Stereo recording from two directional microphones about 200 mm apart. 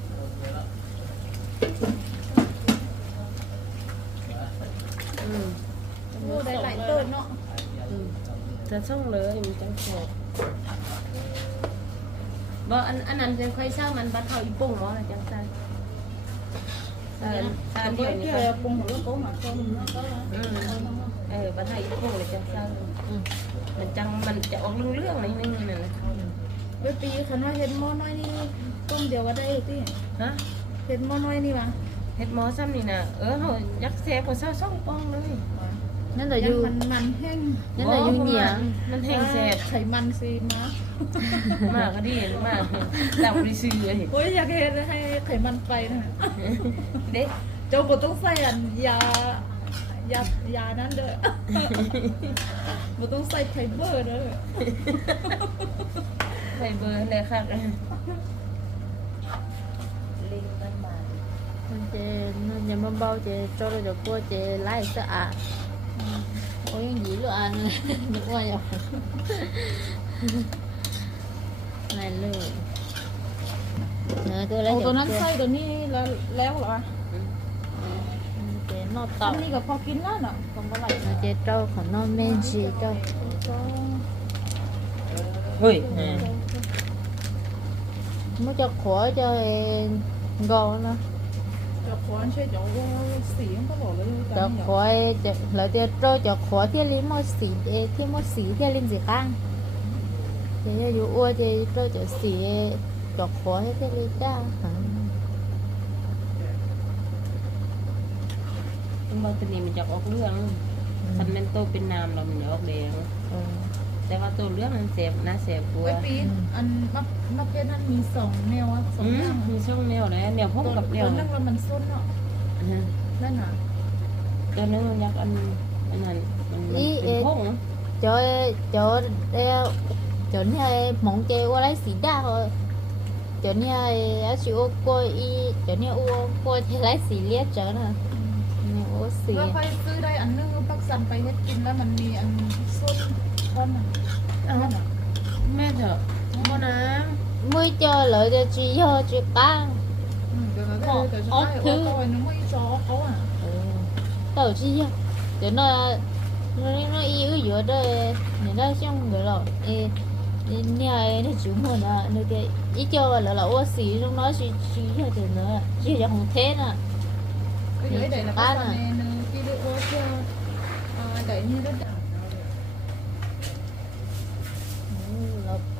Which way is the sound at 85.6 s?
45° right (ahead or behind).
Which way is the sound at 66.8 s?
25° right (ahead or behind).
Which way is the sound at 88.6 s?
20° left (ahead or behind).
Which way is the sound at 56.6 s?
50° right (ahead or behind).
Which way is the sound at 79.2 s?
5° left (ahead or behind).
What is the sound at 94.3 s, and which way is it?
Speech, 15° left (ahead or behind).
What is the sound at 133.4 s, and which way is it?
Speech, 15° left (ahead or behind).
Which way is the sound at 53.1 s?
40° left (ahead or behind).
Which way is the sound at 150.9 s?
25° left (ahead or behind).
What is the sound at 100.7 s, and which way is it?
Speech, 15° left (ahead or behind).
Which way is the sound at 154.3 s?
20° left (ahead or behind).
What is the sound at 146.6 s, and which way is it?
Speech, 55° right (ahead or behind).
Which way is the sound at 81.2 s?
5° left (ahead or behind).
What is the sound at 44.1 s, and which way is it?
A woman's voice, 40° left (ahead or behind).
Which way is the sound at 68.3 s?
15° right (ahead or behind).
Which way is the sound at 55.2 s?
40° left (ahead or behind).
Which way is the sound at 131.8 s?
15° left (ahead or behind).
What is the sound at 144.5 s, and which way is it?
Speech, 50° right (ahead or behind).